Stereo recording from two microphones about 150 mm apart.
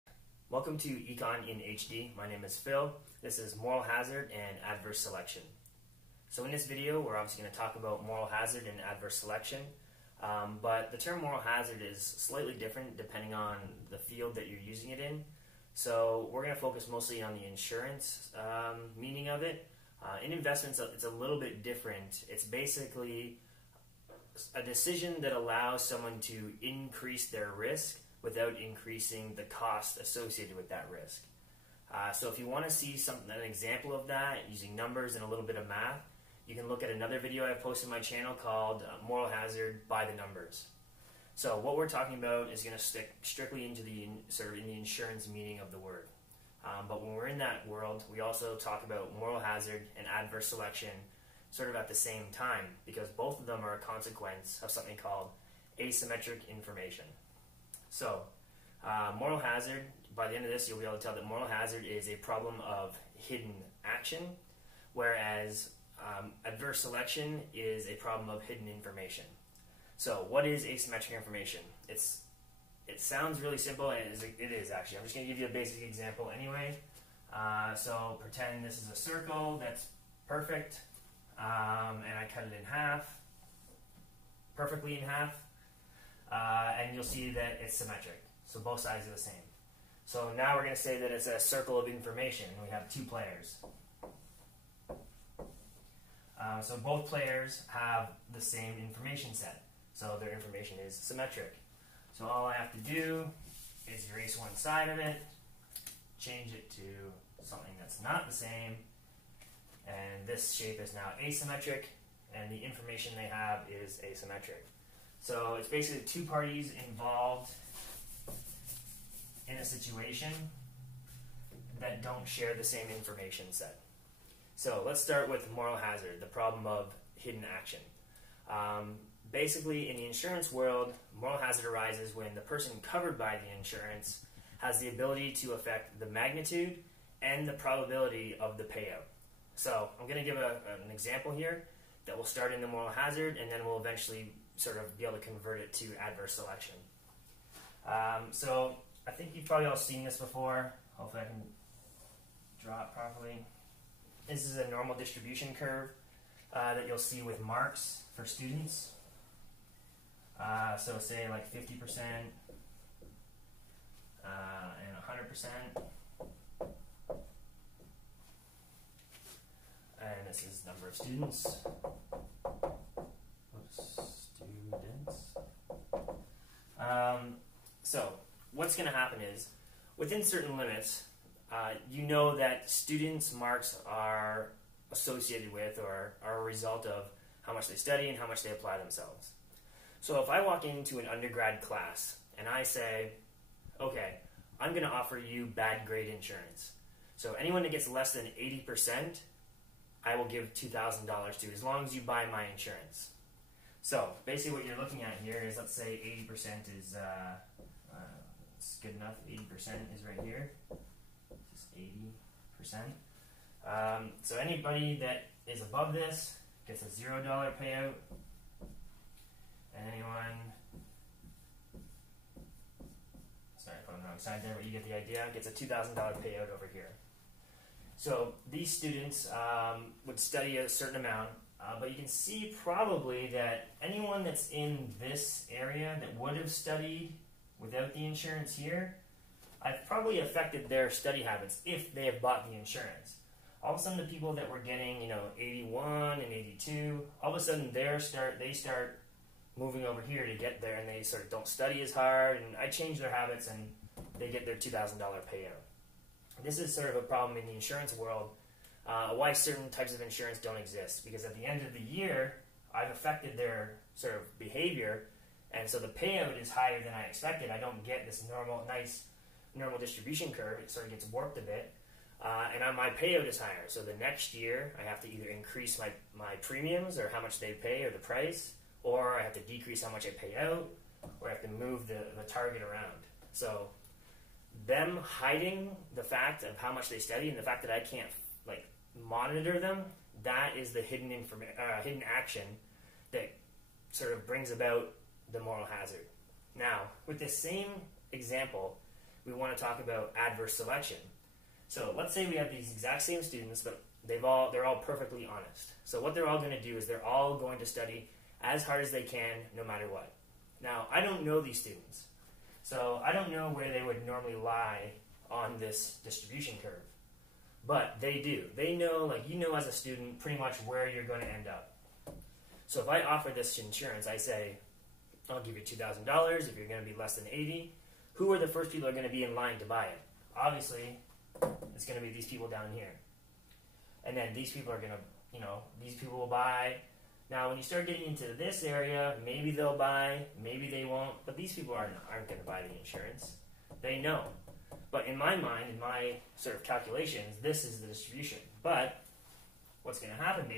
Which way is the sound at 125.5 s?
15° left (ahead or behind).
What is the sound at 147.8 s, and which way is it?
Speech, 15° left (ahead or behind).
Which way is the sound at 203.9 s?
10° left (ahead or behind).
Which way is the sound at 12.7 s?
15° left (ahead or behind).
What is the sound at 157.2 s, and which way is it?
Speech, 15° left (ahead or behind).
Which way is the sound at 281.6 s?
15° left (ahead or behind).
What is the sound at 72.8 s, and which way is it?
Speech, 10° left (ahead or behind).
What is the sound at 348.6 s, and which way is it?
Speech, 15° left (ahead or behind).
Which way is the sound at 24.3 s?
10° left (ahead or behind).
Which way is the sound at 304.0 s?
20° left (ahead or behind).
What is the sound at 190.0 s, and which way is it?
Speech, 15° left (ahead or behind).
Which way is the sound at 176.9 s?
20° left (ahead or behind).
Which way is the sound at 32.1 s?
15° left (ahead or behind).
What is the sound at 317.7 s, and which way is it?
Speech, 20° left (ahead or behind).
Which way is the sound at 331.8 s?
15° left (ahead or behind).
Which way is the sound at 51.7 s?
15° left (ahead or behind).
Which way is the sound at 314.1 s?
20° left (ahead or behind).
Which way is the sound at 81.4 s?
15° left (ahead or behind).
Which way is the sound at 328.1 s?
15° left (ahead or behind).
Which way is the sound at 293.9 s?
15° left (ahead or behind).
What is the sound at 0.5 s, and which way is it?
Speech, 15° left (ahead or behind).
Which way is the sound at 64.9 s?
10° left (ahead or behind).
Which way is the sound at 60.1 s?
15° left (ahead or behind).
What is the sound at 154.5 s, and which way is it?
Speech, 15° left (ahead or behind).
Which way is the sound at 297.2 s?
15° left (ahead or behind).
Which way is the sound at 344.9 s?
15° left (ahead or behind).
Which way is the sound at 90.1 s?
15° left (ahead or behind).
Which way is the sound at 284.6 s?
15° left (ahead or behind).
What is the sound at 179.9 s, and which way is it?
Speech, 15° left (ahead or behind).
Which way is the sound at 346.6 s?
15° left (ahead or behind).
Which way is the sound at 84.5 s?
15° left (ahead or behind).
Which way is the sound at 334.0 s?
20° left (ahead or behind).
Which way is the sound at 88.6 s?
15° left (ahead or behind).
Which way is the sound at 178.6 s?
10° left (ahead or behind).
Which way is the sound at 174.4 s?
10° left (ahead or behind).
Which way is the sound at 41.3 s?
15° left (ahead or behind).